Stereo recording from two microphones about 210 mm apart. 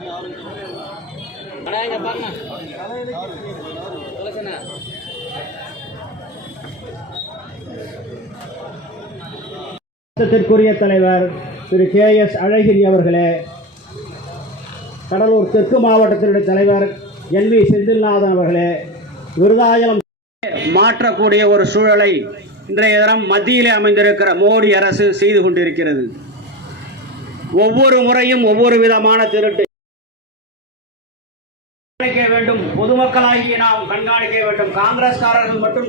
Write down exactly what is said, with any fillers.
திற்குரிய தலைவர் திரு K S அழகிரி அவர்களே, கடலூர் தெற்கு மாவட்டத்தினுடைய தலைவர் என் வி செந்தில்நாதன் அவர்களே, விருதாச்சலம் மாற்றக்கூடிய ஒரு சூழலை இன்றைய தினம் மத்தியிலே அமைந்திருக்கிற மோடி அரசு செய்து கொண்டிருக்கிறது. ஒவ்வொரு முறையும் ஒவ்வொரு விதமான திருட்டு வேண்டும், பொதுமக்களாகிய நாம் கண்காணிக்க வேண்டும். காங்கிரஸ்காரர்கள் மட்டும்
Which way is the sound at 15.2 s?
40° left (ahead or behind).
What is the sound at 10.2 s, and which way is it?
Speech, 40° left (ahead or behind).